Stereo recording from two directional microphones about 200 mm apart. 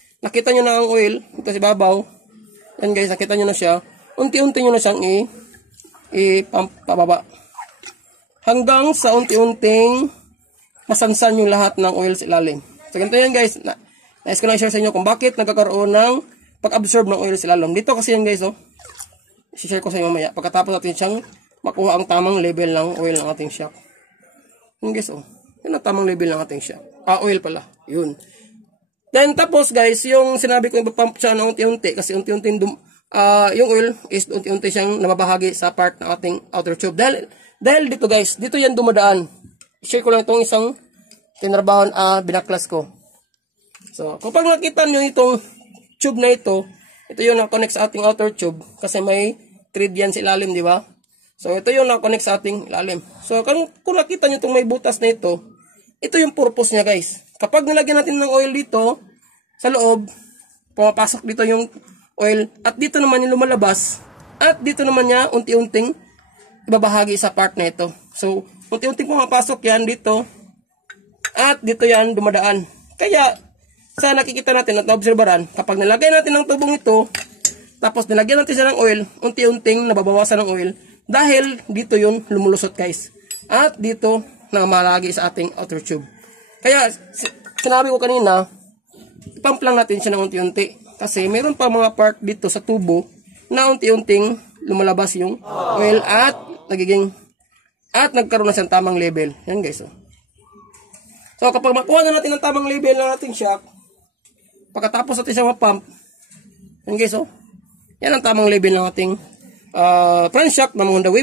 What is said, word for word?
Nakita nyo na ang oil, ito sa babaw. Yan guys, nakita nyo na siya. Unti-unti nyo na siyang i-pababa. Hanggang sa unti-unting masansan yung lahat ng oil sa ilalim. So ganito yan guys. Na Nais ko lang i-share sa inyo kung bakit nagkakaroon ng pag-absorb ng oil sa ilalim. Dito kasi yan guys, oh. I-share ko sa inyo mamaya. Pagkatapos natin siyang makuha ang tamang level ng oil ng ating shock. Yun guys, oh. Yun ang tamang level ng ating shock. Ah, oil pala. Yun. Then tapos guys, yung sinabi ko ipapump siya ng unti-unti kasi unti-unti uh, yung oil is unti-unti siyang nababahagi sa part ng ating outer tube. Dahil, dahil dito guys, dito yan dumadaan. I-share ko lang itong isang tinrabahon, ah, binaklas ko. So, kapag nakita nyo itong tube na ito, ito yung na-connect sa ating outer tube kasi may thread yan sa ilalim, di ba? So, ito yung na-connect sa ating ilalim. So, kung, kung nakita nyo itong may butas na ito, ito yung purpose niya guys. Kapag nilagyan natin ng oil dito, sa loob, pumapasok dito yung oil, at dito naman yung lumalabas, at dito naman niya unti-unting ibabahagi sa part na ito. So, unti-unting pumapasok yan dito, at dito yan dumadaan. Kaya, sa nakikita natin at naobserbaran, kapag nilagay natin ng tubong ito, tapos nilagyan natin siya ng oil, unti-unting nababawasan ng oil, dahil dito yun lumulusot guys. At dito na malagi sa ating outer tube. Kaya, sinabi ko kanina, ipump lang natin siya ng unti-unti. Kasi meron pa mga part dito sa tubo na unti-unting lumalabas yung oil at nagiging, at nagkaroon na siyang tamang level. Yan guys. Oh. So, kapag makuha na natin ang tamang level ng ating shock, pagkatapos natin siya mapump, yan guys, oh. Yan ang tamang level ng ating uh, front shock ng Honda Wave.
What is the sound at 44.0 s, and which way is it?
Speech, 30° right (ahead or behind).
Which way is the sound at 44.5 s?
35° right (ahead or behind).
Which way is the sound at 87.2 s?
20° right (ahead or behind).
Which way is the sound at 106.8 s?
40° right (ahead or behind).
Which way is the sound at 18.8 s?
15° right (ahead or behind).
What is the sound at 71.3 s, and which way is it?
Speech, 40° right (ahead or behind).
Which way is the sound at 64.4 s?
45° right (ahead or behind).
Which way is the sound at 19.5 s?
35° right (ahead or behind).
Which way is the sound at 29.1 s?
35° right (ahead or behind).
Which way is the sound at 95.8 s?
40° right (ahead or behind).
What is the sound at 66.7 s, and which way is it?
Speech, 40° right (ahead or behind).